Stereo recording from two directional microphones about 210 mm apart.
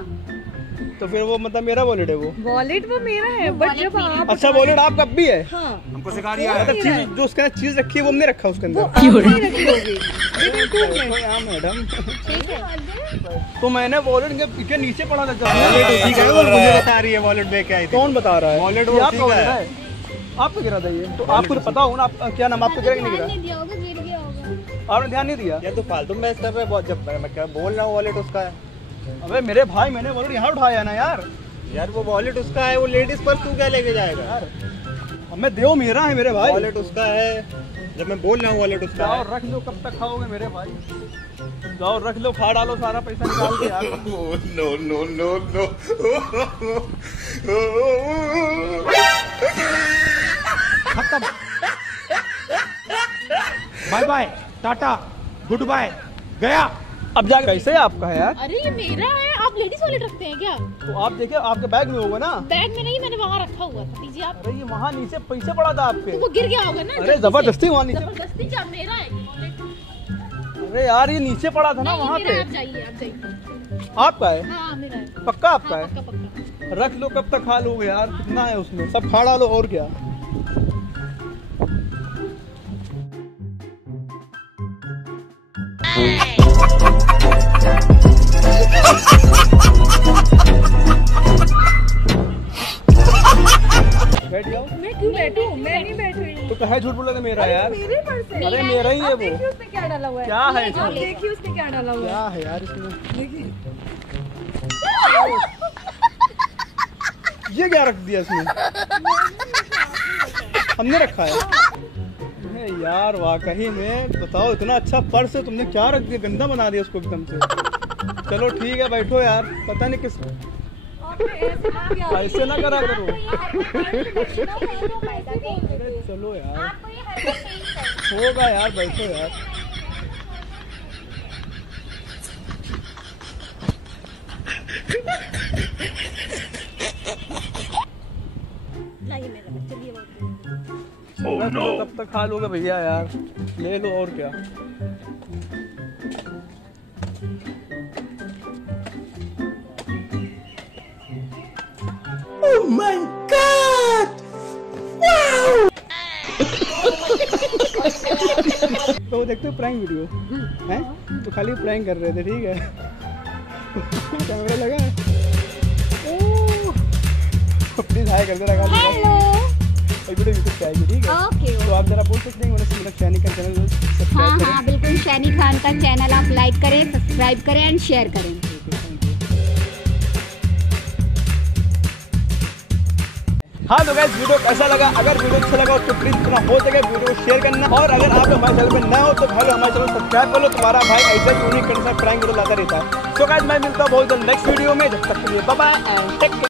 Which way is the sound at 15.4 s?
Centre (ahead or behind).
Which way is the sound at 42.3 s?
35° left (ahead or behind).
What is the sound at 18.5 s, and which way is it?
Speech, 30° left (ahead or behind).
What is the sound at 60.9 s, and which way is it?
Speech, 20° left (ahead or behind).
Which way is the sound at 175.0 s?
50° left (ahead or behind).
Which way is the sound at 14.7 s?
35° right (ahead or behind).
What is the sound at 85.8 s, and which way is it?
Music, centre (ahead or behind).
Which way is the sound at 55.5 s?
Centre (ahead or behind).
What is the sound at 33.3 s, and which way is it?
A man's voice, 35° left (ahead or behind).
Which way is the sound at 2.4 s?
50° left (ahead or behind).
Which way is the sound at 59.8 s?
35° left (ahead or behind).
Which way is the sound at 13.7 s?
Centre (ahead or behind).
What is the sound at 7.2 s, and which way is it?
A man's voice, 60° left (ahead or behind).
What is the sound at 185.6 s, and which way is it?
Speech, centre (ahead or behind).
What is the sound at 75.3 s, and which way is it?
Speech, 10° left (ahead or behind).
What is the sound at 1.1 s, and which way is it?
Speech, 35° left (ahead or behind).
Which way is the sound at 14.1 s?
15° right (ahead or behind).